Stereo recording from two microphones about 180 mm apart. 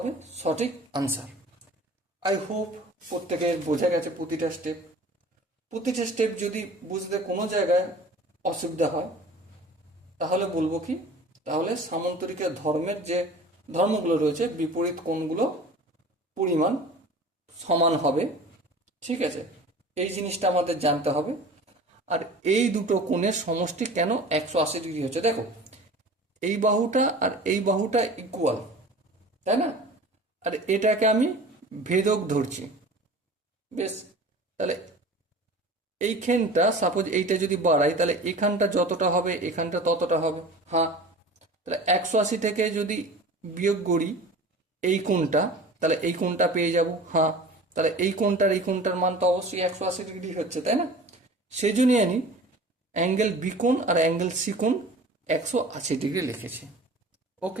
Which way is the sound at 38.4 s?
45° right (ahead or behind).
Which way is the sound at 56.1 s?
15° right (ahead or behind).